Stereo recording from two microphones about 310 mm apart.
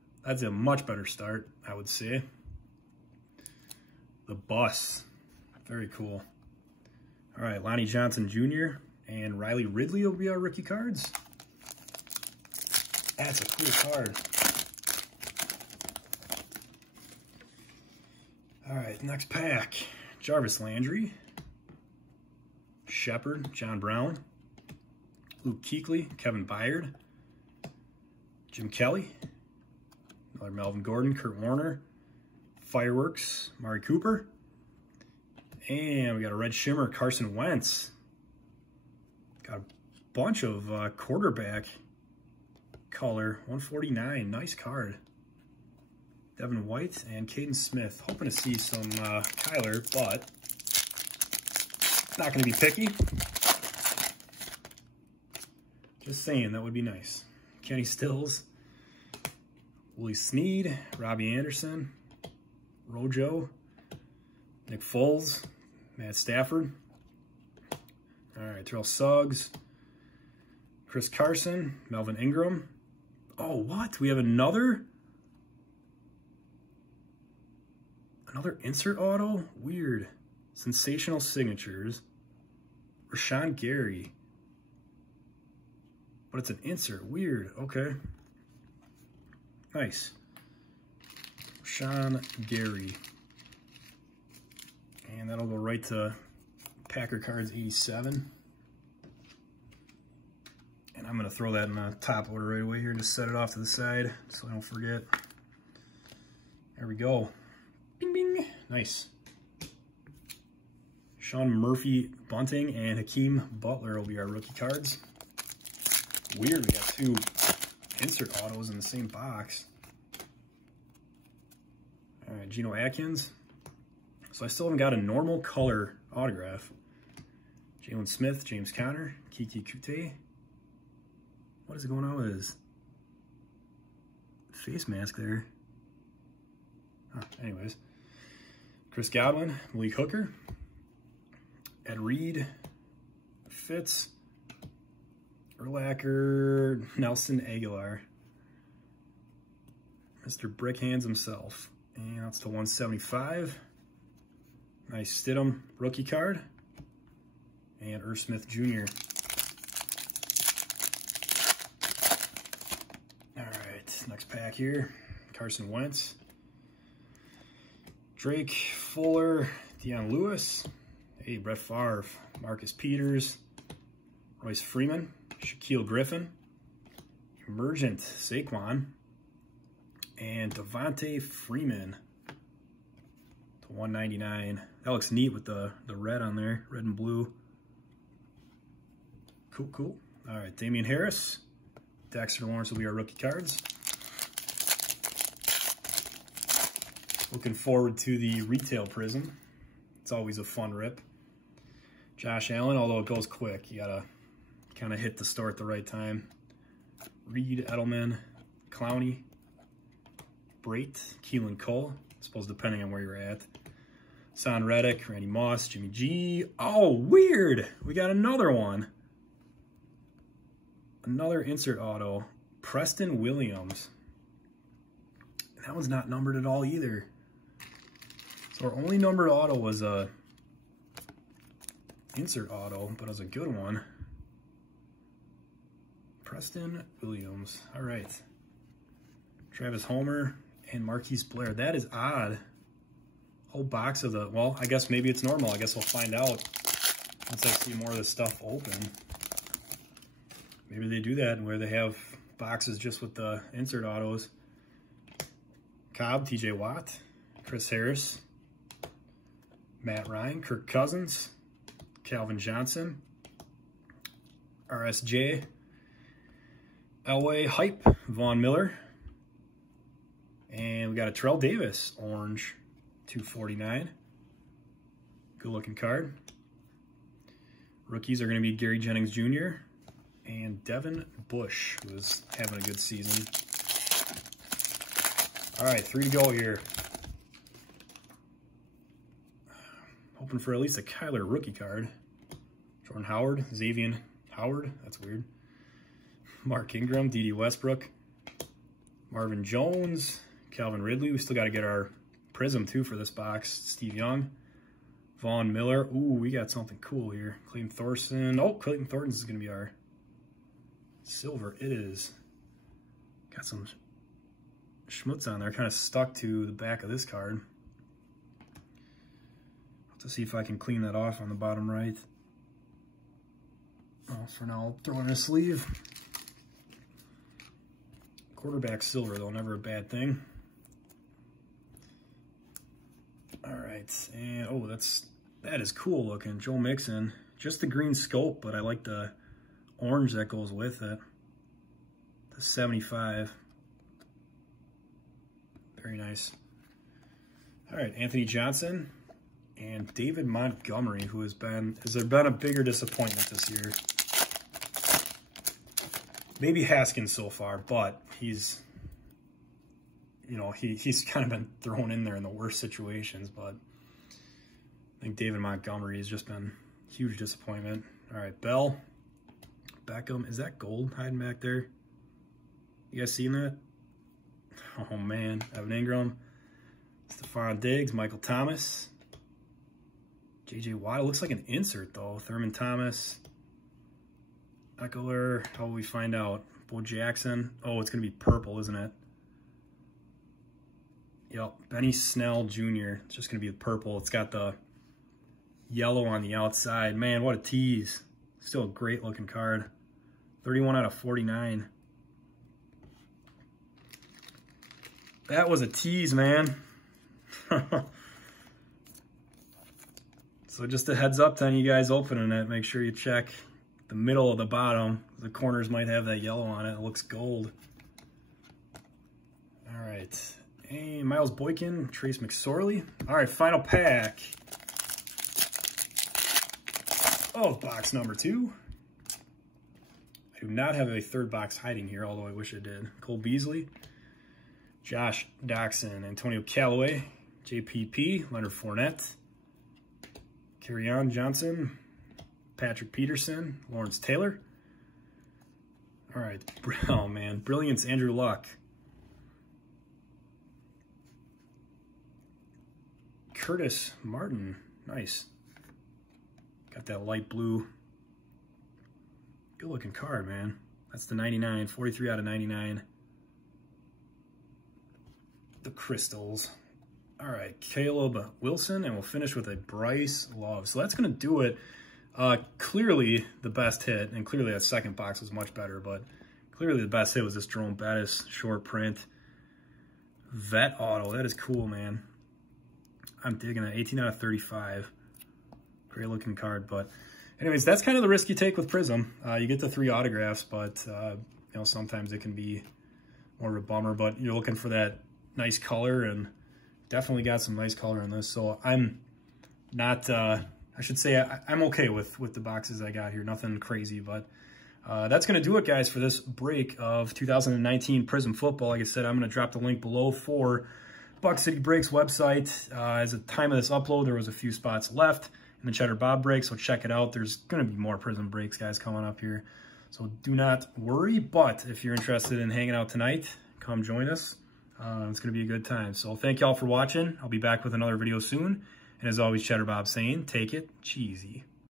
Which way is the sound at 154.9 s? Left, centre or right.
Centre.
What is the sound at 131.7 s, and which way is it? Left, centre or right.
Speech, centre.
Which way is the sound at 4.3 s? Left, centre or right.
Centre.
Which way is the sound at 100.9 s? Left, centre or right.
Centre.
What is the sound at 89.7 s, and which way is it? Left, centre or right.
Speech, centre.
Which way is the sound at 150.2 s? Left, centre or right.
Centre.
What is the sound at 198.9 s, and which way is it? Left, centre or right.
Speech, centre.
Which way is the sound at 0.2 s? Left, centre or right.
Centre.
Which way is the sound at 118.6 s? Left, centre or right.
Centre.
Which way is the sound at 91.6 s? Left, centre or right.
Centre.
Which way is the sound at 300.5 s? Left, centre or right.
Centre.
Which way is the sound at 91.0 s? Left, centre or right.
Left.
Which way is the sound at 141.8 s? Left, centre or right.
Centre.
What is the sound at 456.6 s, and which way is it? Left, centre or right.
Speech, centre.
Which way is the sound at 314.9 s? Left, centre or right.
Centre.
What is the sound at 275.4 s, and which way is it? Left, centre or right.
Speech, centre.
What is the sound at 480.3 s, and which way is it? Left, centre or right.
Speech, centre.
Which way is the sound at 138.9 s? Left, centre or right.
Centre.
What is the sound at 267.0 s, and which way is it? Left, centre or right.
Speech, centre.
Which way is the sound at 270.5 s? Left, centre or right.
Centre.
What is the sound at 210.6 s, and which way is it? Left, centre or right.
Speech, centre.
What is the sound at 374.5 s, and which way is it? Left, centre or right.
Speech, centre.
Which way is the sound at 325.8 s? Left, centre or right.
Left.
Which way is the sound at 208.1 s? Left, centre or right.
Centre.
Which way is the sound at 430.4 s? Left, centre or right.
Centre.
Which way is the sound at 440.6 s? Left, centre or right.
Centre.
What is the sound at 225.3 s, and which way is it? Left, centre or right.
Speech, centre.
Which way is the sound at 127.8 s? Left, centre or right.
Centre.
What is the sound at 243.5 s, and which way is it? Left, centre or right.
Speech, centre.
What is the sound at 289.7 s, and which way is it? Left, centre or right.
Speech, centre.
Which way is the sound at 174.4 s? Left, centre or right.
Centre.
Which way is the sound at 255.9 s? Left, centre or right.
Centre.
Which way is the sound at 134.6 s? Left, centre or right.
Centre.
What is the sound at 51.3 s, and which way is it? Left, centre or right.
Crumpling, centre.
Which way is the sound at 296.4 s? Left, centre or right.
Centre.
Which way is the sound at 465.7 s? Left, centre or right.
Centre.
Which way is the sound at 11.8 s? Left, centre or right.
Centre.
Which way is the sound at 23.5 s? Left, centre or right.
Centre.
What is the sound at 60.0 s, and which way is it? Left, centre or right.
Speech, centre.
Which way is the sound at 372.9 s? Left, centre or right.
Centre.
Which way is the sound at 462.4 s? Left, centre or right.
Centre.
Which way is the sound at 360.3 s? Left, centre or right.
Centre.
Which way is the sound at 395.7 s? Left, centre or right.
Centre.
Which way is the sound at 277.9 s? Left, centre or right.
Centre.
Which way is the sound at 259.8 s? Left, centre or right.
Centre.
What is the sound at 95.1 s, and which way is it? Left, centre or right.
Speech, centre.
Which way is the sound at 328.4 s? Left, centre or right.
Centre.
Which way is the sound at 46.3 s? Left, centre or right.
Centre.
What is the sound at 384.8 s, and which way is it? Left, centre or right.
Speech, centre.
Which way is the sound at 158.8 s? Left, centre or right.
Centre.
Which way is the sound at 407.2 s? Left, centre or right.
Centre.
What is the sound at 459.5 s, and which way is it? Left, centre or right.
Speech, centre.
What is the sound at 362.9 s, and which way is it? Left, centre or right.
Speech, centre.